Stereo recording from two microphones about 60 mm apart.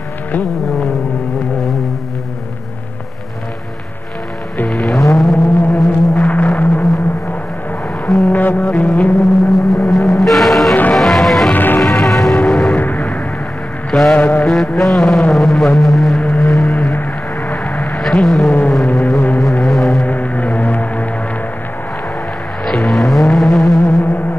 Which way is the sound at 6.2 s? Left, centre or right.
Left.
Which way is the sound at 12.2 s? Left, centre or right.
Centre.